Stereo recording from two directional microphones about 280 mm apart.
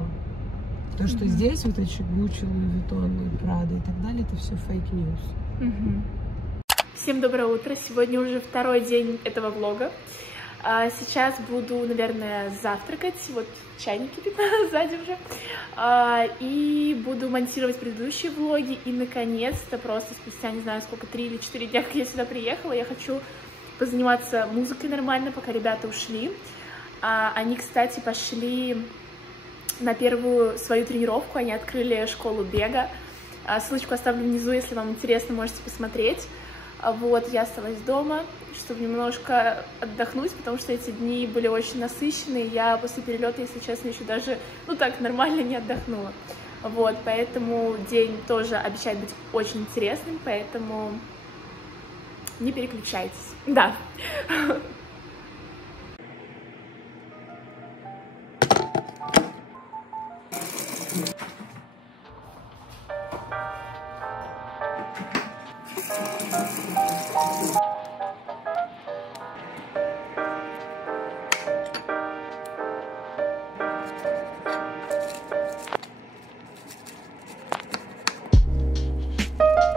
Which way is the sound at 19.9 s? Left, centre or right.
Centre.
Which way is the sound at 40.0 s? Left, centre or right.
Centre.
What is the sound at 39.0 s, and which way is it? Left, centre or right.
Speech, centre.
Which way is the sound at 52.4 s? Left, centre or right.
Centre.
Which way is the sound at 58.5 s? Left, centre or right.
Centre.